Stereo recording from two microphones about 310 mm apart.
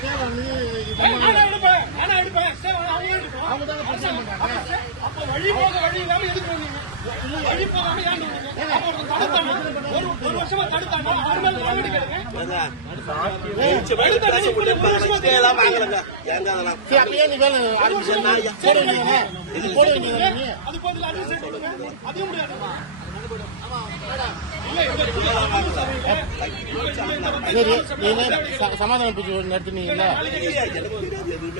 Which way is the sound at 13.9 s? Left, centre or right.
Left.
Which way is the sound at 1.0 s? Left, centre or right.
Centre.